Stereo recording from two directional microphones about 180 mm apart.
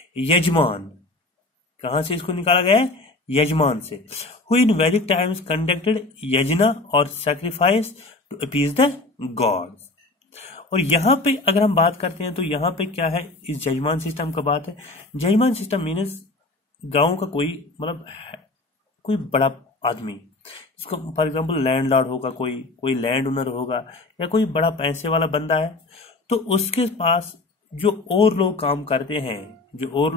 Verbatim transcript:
यजमान, कहां से इसको निकाला गया है? यजमान से। हु इन वैदिक टाइम्स कंडक्टेड यज्ञ और sacrifice to appease the gods. और यहाँ पे अगर हम बात करते हैं तो यहाँ पे क्या है, इस जजमान सिस्टम का बात है। जजमान सिस्टम मीन्स गांव का कोई मतलब कोई बड़ा आदमी, इसको फॉर एग्जांपल लैंडलॉर्ड होगा, कोई कोई लैंड ओनर होगा, या कोई बड़ा पैसे वाला बंदा है, तो उसके पास जो और लोग काम करते हैं, जो और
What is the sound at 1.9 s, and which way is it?
Speech, 30° left (ahead or behind).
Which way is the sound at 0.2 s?
30° left (ahead or behind).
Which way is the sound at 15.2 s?
35° left (ahead or behind).